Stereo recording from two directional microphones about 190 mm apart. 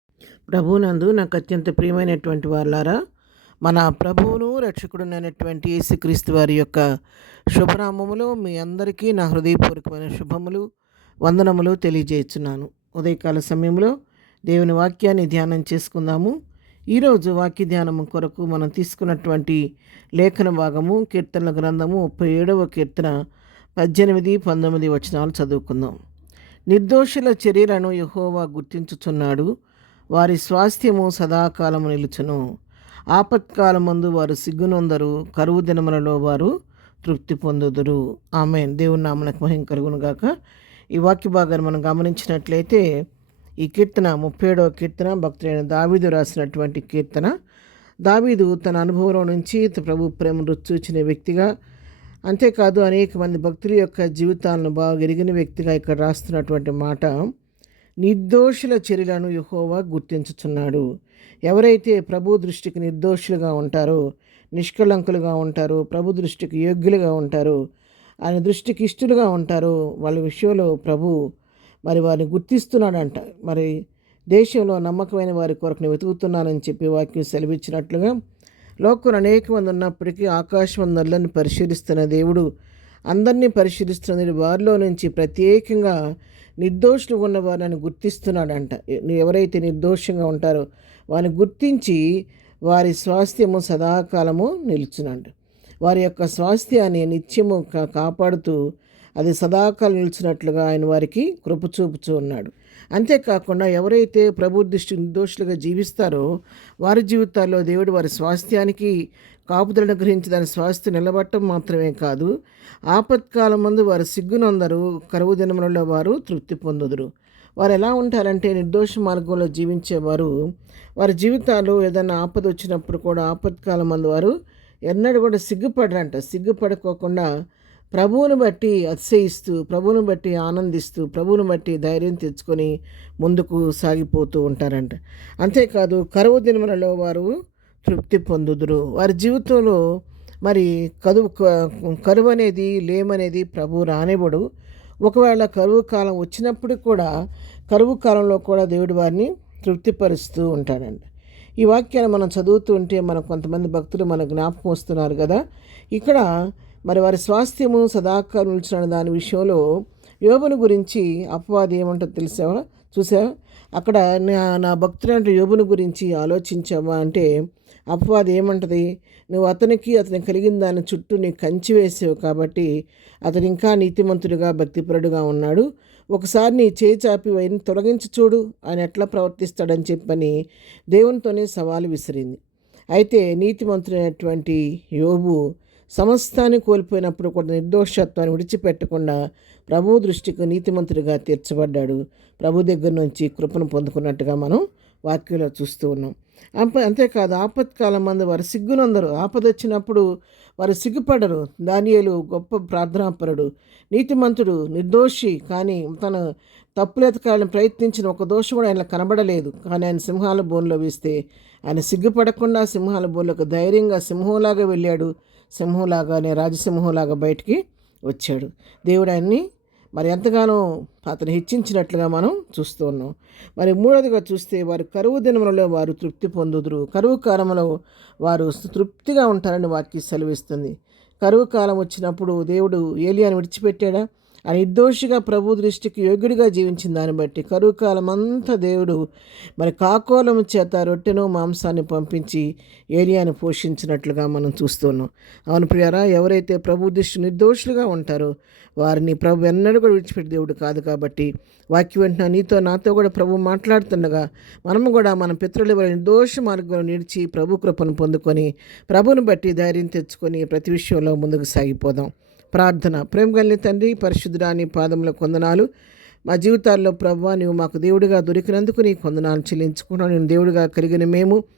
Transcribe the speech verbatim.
ప్రభువునందు నాకు అత్యంత ప్రియమైనటువంటి వారులారా, మన ప్రభువును రక్షకుడునైనటువంటి యేసుక్రీస్తు వారి యొక్క శుభనామములో మీ అందరికీ నా హృదయపూర్వకమైన శుభములు, వందనములు తెలియజేస్తున్నాను. ఉదయకాల సమయంలో దేవుని వాక్యాన్ని ధ్యానం చేసుకుందాము. ఈరోజు వాక్య ధ్యానము కొరకు మనం తీసుకున్నటువంటి లేఖన భాగము కీర్తనల గ్రంథము ముప్పై ఏడవ కీర్తన పద్దెనిమిది పంతొమ్మిది వచనాలు చదువుకుందాం. నిర్దోషుల చర్యలను యెహోవా గుర్తించుచున్నాడు, వారి స్వాస్థ్యము సదాకాలము నిలుచును. ఆపత్కాలమందు వారు సిగ్గునొందరు, కరువు దినములలో వారు తృప్తి పొందుదురు. ఆమేన్. దేవుని నామమునకు మహిమ కలుగును గాక. ఈ వాక్య భాగాన్ని మనం గమనించినట్లయితే ఈ కీర్తన ముప్పై ఏడవ కీర్తన భక్తుడైన దావీదు రాసినటువంటి కీర్తన. దావీదు తన అనుభవంలో నుంచి ప్రభు ప్రేమను రుచి చూచిన వ్యక్తిగా, అంతేకాదు అనేక మంది భక్తుల యొక్క జీవితాలను బాగా ఎరిగిన వ్యక్తిగా ఇక్కడ రాస్తున్నటువంటి మాట, నిర్దోషుల చర్యలను యెహోవా గుర్తించుచున్నాడు. ఎవరైతే ప్రభు దృష్టికి నిర్దోషులుగా ఉంటారో, నిష్కళంకులుగా ఉంటారో, ప్రభు దృష్టికి యోగ్యులుగా ఉంటారో, ఆయన దృష్టికి ఇష్టలుగా ఉంటారో, వాళ్ళ విషయంలో ప్రభు మరి వారిని గుర్తిస్తున్నాడంట. మరి దేశంలో నమ్మకమైన వారి కొరకు వెతుకుతున్నానని చెప్పి వాక్యం సెలవిచ్చినట్లుగా లోకంలో అనేక మంది ఉన్నప్పటికీ ఆకాశం నల్లని పరిశీలిస్తున్న దేవుడు అందరినీ పరిశీలిస్తున్నది. వారిలో నుంచి ప్రత్యేకంగా నిర్దోషులు ఉన్న వారిని గుర్తిస్తున్నాడంట. ఎవరైతే నిర్దోషంగా ఉంటారో వారిని గుర్తించి వారి స్వాస్థ్యము సదాకాలము నిలుచునంట. వారి యొక్క స్వాస్థ్యాన్ని నిత్యము కాపాడుతూ అది సదాకాలం నిలిచినట్లుగా ఆయన వారికి కృప చూపుతూ ఉన్నాడు. అంతేకాకుండా ఎవరైతే ప్రభు దృష్టి నిర్దోషులుగా జీవిస్తారో వారి జీవితాల్లో దేవుడు వారి స్వాస్థ్యానికి కాపుదలను గ్రహించి దాని స్వాస్థ్యం నిలబట్టడం మాత్రమే కాదు, ఆపత్కాలం మందు వారు సిగ్గునందరు, కరువు దినములలో వారు తృప్తి పొందుదురు. వారు ఎలా ఉంటారంటే, నిర్దోష మార్గంలో జీవించేవారు వారి జీవితాల్లో ఏదైనా ఆపద వచ్చినప్పుడు కూడా ఆపత్కాలం మందు వారు ఎన్నడూ కూడా సిగ్గుపడరంట. సిగ్గుపడుకోకుండా ప్రభువును బట్టి అతిశయిస్తూ, ప్రభువును బట్టి ఆనందిస్తూ, ప్రభువును బట్టి ధైర్యం తెచ్చుకొని ముందుకు సాగిపోతూ ఉంటారంట. అంతేకాదు కరువు దినములలో వారు తృప్తి పొందుదురు. వారి జీవితంలో మరి కరువు కరువు అనేది లేమనేది ప్రభు రానివ్వడు. ఒకవేళ కరువు కాలం వచ్చినప్పుడు కూడా కరువు కాలంలో కూడా దేవుడు వారిని తృప్తిపరుస్తూ ఉంటాడంట. ఈ వాక్యాన్ని మనం చదువుతూ ఉంటే మనకు కొంతమంది భక్తులు మన జ్ఞాపకం వస్తున్నారు కదా. ఇక్కడ మరి వారి స్వాస్థ్యము సదాకాలం నిలిచిన దాని విషయంలో యోబును గురించి అపవాది ఏమంటారు తెలిసావా? చూసావా? అక్కడ నా నా భక్తుడంటే యోబును గురించి ఆలోచించావా అంటే అపవాది ఏమంటుంది, నువ్వు అతనికి అతని కలిగిన దాని చుట్టూ నీకు కంచి వేసావు కాబట్టి అతను ఇంకా నీతిమంతుడిగా భక్తిపరుడుగా ఉన్నాడు. ఒకసారి నీ చేయి చాపి వైని తొలగించి చూడు, ఆయన ఎట్లా ప్రవర్తిస్తాడని చెప్పని దేవునితోనే సవాలు విసిరింది. అయితే నీతిమంతుడైనటువంటి యోబు సమస్తాన్ని కోల్పోయినప్పుడు కూడా నిర్దోషత్వాన్ని విడిచిపెట్టకుండా ప్రభు దృష్టికి నీతిమంతుడిగా తీర్చబడ్డాడు. ప్రభు దగ్గర నుంచి కృపను పొందుకున్నట్టుగా మనం వాక్యంలో చూస్తూ ఉన్నాం. అంతేకాదు ఆపత్కాలం మందు వారు సిగ్గునందరు. ఆపద వచ్చినప్పుడు వారు సిగ్గుపడరు. దానియేలు గొప్ప ప్రార్థనాపరుడు, నీతిమంతుడు, నిర్దోషి, కానీ తన తప్పులెతకాలని ప్రయత్నించిన ఒక దోషం కూడా ఆయన కనబడలేదు. కానీ ఆయన సింహాల బోన్లో వేస్తే ఆయన సిగ్గుపడకుండా సింహాల బోన్లకు ధైర్యంగా సింహంలాగా వెళ్ళాడు. సింహంలాగానే రాజసింహంలాగా బయటికి వచ్చాడు. దేవుడు ఆయన్ని మరి ఎంతగానో అతను హెచ్చించినట్లుగా మనం చూస్తూ ఉన్నాం. మరి మూడవదిగా చూస్తే వారు కరువు దినములలో వారు తృప్తి పొందుదురు. కరువు కాలంలో వారు తృప్తిగా ఉంటారని వాక్యం సెలవిస్తుంది. కరువు కాలం వచ్చినప్పుడు దేవుడు ఏలియాను విడిచిపెట్టాడా? ఆ నిర్దోషిగా ప్రభు దృష్టికి యోగ్యుడిగా జీవించిన దాన్ని బట్టి కరువు కాలం అంతా దేవుడు మరి కాకోలం చేత రొట్టెను మాంసాన్ని పంపించి ఏలియాను పోషించినట్లుగా మనం చూస్తున్నాం. అవును ప్రియారా, ఎవరైతే ప్రభు దృష్టి నిర్దోషులుగా ఉంటారో వారిని ప్రభు ఎన్నడూ కూడా విడిచిపెట్టే దేవుడు కాదు. కాబట్టి వాక్యం వెంటనే నీతో నాతో కూడా ప్రభు మాట్లాడుతుండగా మనము కూడా మన పితరుల వారి నిర్దోష మార్గంలో నిలిచి ప్రభు కృపను పొందుకొని ప్రభుని బట్టి ధైర్యం తెచ్చుకొని ప్రతి విషయంలో ముందుకు సాగిపోదాం. ప్రార్థన. ప్రేమ కలిగిన తండ్రి, పరిశుద్ధుడా, నీ పాదముల కొందనాలు. మా జీవితాల్లో ప్రభువా నీవు మాకు దేవుడిగా దొరికినందుకు నీ కొందనాలు చెల్లించుకున్నాను. నేను దేవుడిగా కలిగిన మేము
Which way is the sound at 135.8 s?
45° right (ahead or behind).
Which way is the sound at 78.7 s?
45° right (ahead or behind).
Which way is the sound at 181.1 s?
30° right (ahead or behind).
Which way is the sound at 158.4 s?
30° right (ahead or behind).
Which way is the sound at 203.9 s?
35° right (ahead or behind).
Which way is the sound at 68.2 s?
35° right (ahead or behind).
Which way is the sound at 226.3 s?
30° right (ahead or behind).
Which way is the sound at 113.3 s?
45° right (ahead or behind).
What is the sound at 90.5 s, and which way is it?
Speech, 35° right (ahead or behind).